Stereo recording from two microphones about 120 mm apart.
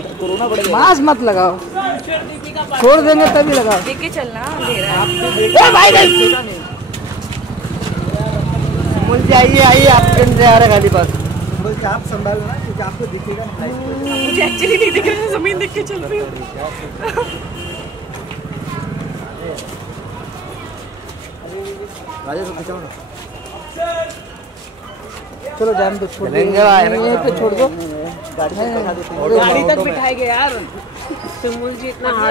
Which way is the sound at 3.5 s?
45° left (ahead or behind).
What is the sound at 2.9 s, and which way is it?
Speech, 35° left (ahead or behind).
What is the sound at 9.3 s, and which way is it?
Speech, 40° right (ahead or behind).